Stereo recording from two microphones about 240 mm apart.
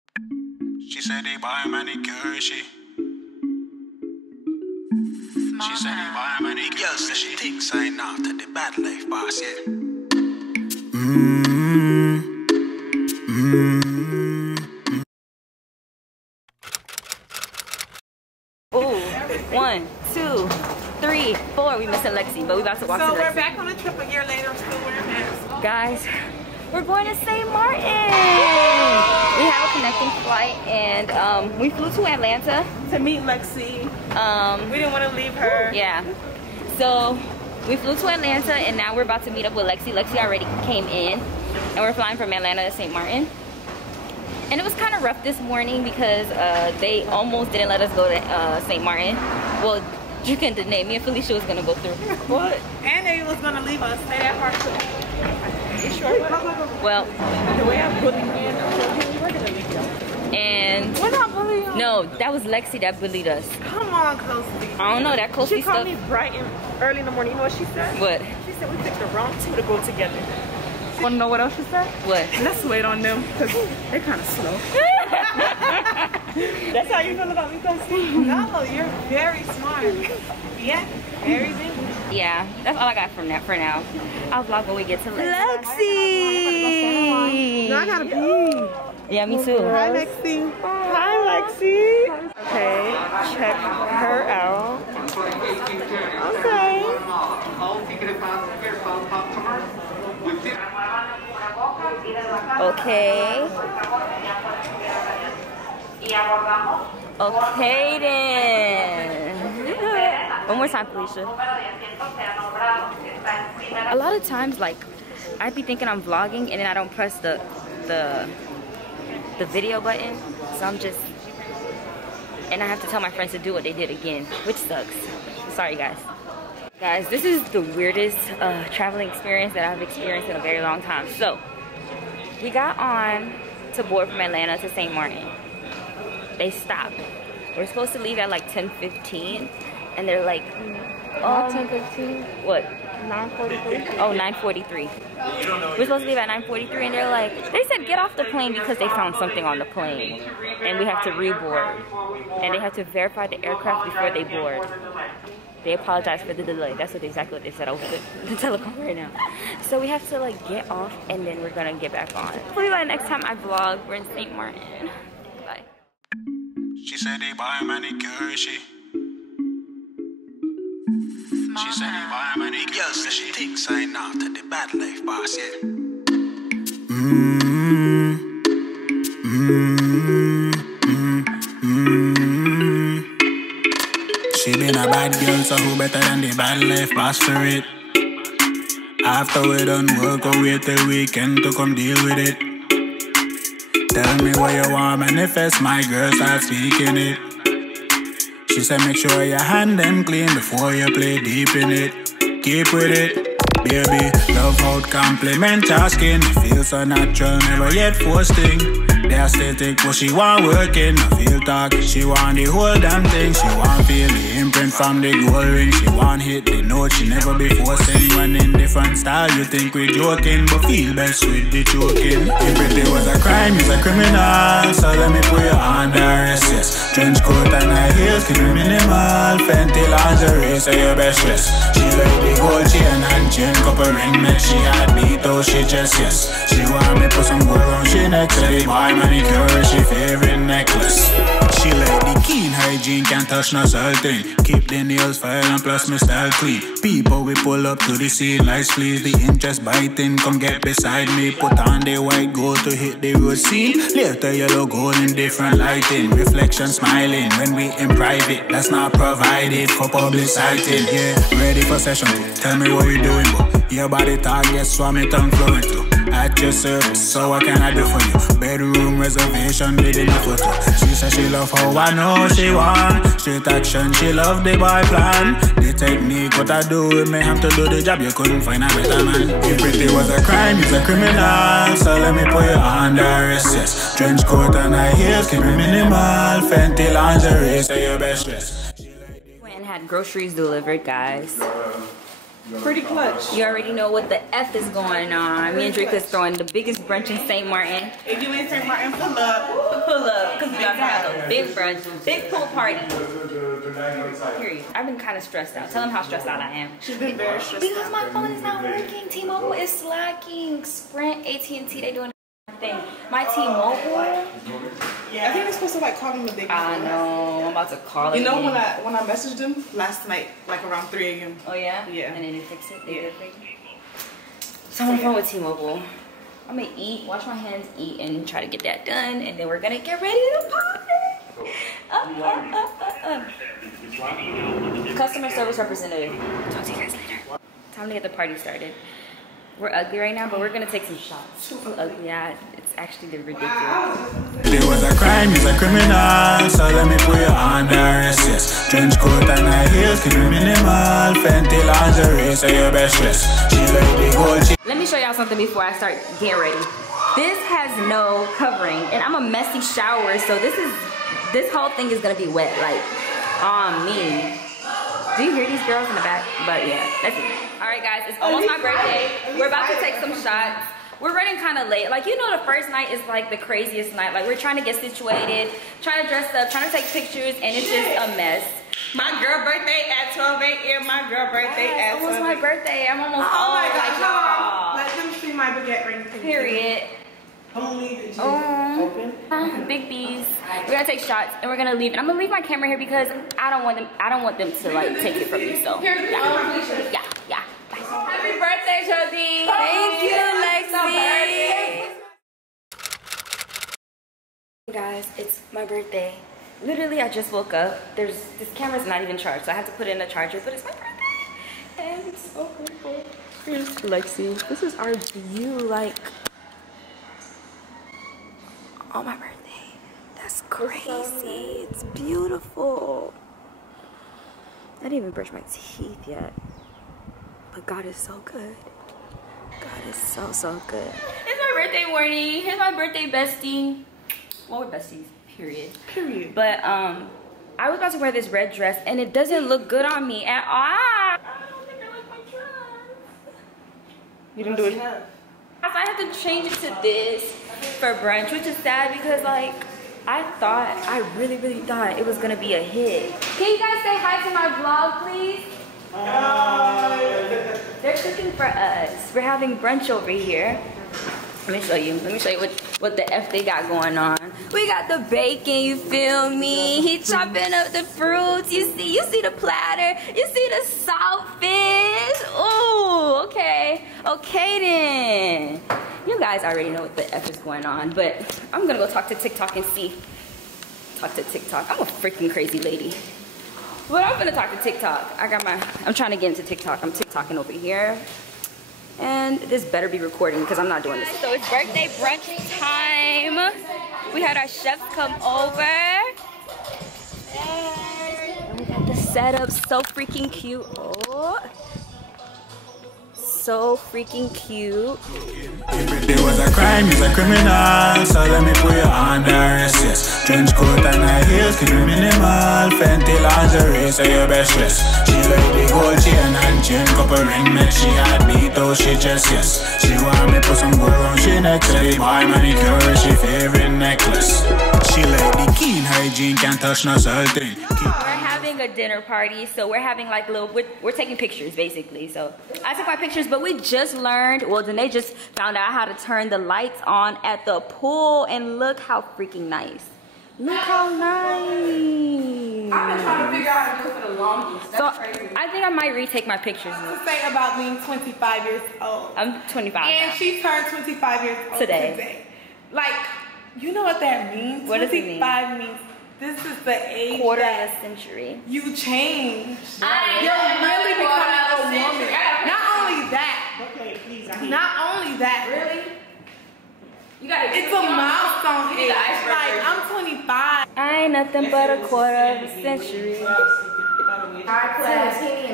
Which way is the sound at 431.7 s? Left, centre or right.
Centre.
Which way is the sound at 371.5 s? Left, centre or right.
Centre.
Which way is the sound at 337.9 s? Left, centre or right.
Centre.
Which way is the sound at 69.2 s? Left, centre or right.
Centre.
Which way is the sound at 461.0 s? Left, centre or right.
Centre.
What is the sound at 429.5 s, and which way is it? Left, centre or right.
Speech, centre.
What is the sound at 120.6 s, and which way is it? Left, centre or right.
Speech, centre.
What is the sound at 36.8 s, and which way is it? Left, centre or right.
Speech, centre.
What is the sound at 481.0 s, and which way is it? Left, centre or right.
Speech, centre.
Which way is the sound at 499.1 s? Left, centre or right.
Centre.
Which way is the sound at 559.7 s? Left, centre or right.
Centre.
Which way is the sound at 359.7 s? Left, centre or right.
Centre.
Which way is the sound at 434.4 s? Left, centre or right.
Left.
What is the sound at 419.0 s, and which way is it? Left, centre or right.
Speech, centre.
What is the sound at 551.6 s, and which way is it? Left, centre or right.
A woman's voice, centre.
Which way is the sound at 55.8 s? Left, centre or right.
Centre.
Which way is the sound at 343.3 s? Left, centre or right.
Centre.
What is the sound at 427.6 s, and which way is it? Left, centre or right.
Speech, centre.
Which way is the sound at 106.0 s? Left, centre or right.
Centre.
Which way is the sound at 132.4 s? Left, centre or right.
Centre.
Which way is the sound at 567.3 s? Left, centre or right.
Centre.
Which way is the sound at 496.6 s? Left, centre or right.
Centre.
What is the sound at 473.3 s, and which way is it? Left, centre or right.
A man's voice, centre.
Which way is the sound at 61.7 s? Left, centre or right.
Centre.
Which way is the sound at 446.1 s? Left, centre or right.
Centre.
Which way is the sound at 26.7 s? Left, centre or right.
Centre.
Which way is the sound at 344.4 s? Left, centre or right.
Centre.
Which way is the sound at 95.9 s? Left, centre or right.
Centre.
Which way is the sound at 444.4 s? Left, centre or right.
Centre.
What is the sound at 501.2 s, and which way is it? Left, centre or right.
Speech, left.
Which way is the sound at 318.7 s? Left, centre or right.
Centre.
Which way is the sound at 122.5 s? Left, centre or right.
Centre.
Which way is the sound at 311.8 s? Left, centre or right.
Centre.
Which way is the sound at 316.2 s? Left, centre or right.
Centre.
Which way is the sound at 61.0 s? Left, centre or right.
Centre.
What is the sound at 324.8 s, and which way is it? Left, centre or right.
Speech, centre.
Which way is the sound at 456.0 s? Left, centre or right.
Centre.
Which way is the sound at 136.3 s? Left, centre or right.
Centre.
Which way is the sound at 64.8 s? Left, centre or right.
Centre.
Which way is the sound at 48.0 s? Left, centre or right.
Centre.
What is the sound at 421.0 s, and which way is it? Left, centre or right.
Music, left.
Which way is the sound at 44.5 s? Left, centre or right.
Centre.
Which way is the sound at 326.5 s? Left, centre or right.
Centre.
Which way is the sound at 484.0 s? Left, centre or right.
Centre.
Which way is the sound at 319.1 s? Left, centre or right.
Centre.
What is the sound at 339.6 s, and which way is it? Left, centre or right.
Speech, centre.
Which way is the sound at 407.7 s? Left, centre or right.
Centre.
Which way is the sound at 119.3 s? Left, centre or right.
Centre.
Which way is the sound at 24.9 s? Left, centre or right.
Centre.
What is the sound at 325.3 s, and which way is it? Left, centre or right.
Speech, left.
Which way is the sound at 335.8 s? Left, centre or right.
Centre.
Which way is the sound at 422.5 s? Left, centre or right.
Left.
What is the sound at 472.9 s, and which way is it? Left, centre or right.
Baby cry, centre.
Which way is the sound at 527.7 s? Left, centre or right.
Centre.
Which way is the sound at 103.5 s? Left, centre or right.
Centre.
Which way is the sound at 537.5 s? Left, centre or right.
Left.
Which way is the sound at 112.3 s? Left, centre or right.
Centre.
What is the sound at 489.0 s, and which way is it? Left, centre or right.
Speech, centre.